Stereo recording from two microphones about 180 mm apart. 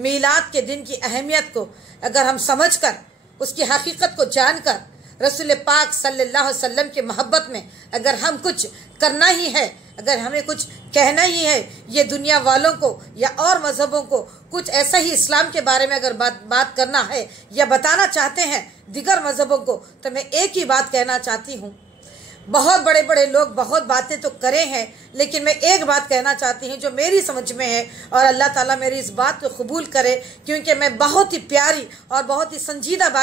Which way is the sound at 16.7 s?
Centre (ahead or behind).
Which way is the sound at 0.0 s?
Centre (ahead or behind).